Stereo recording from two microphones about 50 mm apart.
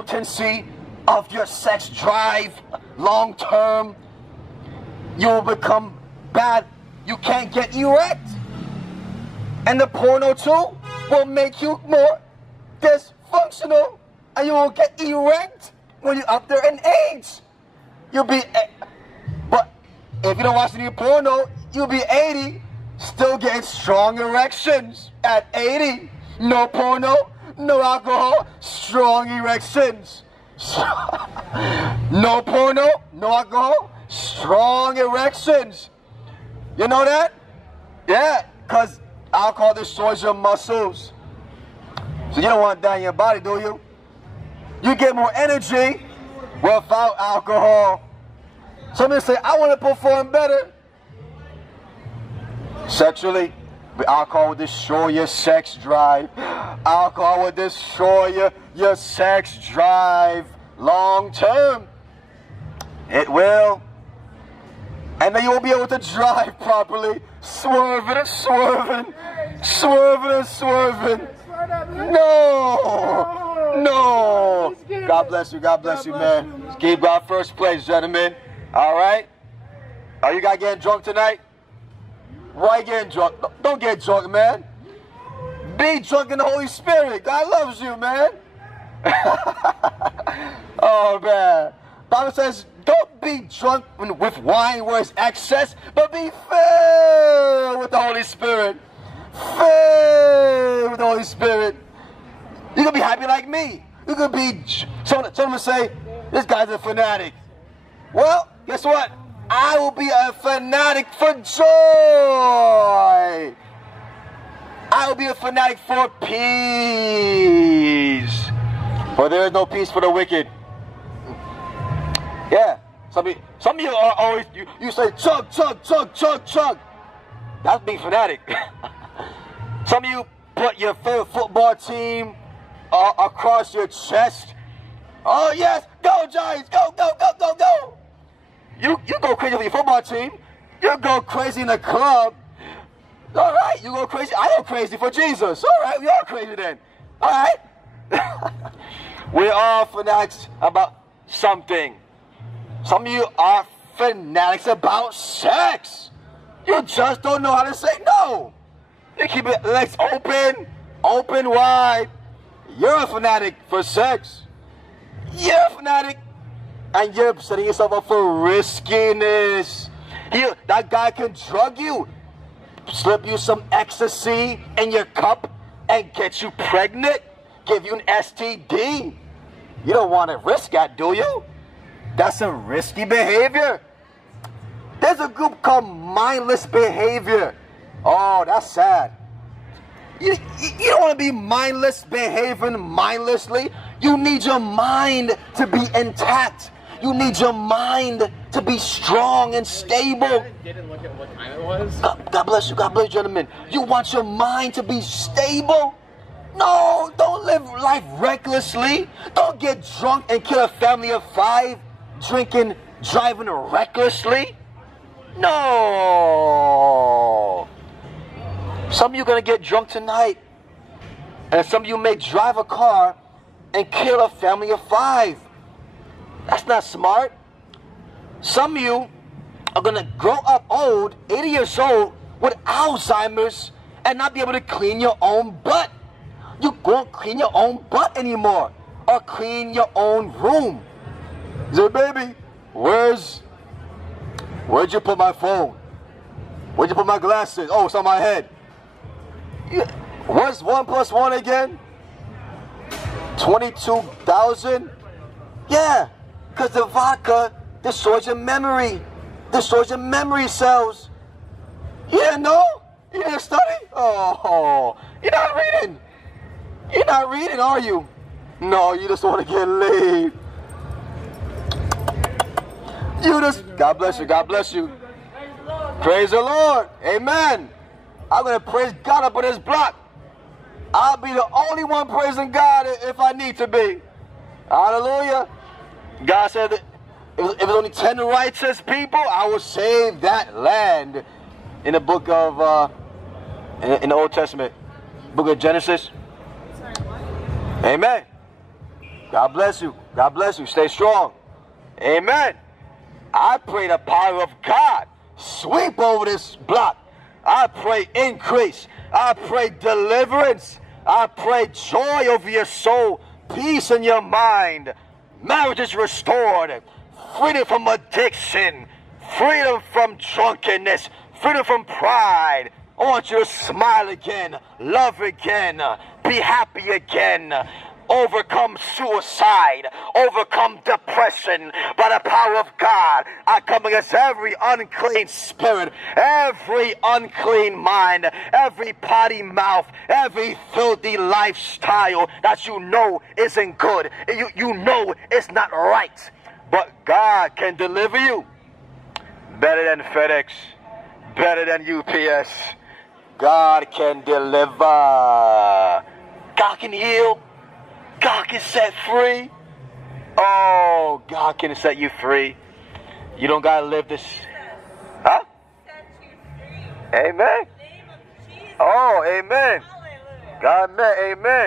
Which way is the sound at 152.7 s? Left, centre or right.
Centre.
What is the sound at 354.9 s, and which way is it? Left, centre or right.
Speech, centre.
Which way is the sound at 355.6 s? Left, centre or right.
Right.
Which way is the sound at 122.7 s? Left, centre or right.
Centre.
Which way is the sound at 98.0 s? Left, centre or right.
Right.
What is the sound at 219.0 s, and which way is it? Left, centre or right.
Speech, right.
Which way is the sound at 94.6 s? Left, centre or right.
Centre.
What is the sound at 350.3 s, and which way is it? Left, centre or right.
Speech, centre.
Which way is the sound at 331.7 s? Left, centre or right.
Centre.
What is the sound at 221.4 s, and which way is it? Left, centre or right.
Speech, right.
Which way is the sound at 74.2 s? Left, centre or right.
Centre.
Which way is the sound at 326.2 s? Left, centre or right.
Right.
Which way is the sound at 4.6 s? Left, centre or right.
Centre.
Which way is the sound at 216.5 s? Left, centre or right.
Centre.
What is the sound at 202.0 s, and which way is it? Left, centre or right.
Speech, centre.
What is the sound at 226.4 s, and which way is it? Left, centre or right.
Speech, centre.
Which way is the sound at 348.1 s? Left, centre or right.
Right.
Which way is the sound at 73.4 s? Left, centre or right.
Centre.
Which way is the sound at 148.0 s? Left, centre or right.
Right.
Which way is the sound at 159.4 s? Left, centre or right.
Centre.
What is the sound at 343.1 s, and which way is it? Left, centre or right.
A man's voice, centre.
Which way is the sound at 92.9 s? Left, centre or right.
Centre.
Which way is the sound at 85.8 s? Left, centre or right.
Right.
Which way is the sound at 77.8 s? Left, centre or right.
Centre.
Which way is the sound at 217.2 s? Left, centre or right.
Centre.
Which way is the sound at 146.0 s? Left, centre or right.
Right.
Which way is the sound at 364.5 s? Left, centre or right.
Centre.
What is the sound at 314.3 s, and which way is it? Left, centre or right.
Speech, right.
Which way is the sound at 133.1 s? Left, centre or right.
Right.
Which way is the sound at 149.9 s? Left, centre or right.
Centre.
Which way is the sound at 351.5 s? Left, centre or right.
Right.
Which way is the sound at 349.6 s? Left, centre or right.
Right.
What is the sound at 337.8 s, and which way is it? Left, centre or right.
A man's voice, right.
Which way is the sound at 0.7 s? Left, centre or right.
Centre.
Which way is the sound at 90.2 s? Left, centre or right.
Right.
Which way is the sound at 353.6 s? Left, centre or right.
Right.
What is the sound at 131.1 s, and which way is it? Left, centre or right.
Speech, centre.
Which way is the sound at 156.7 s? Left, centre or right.
Right.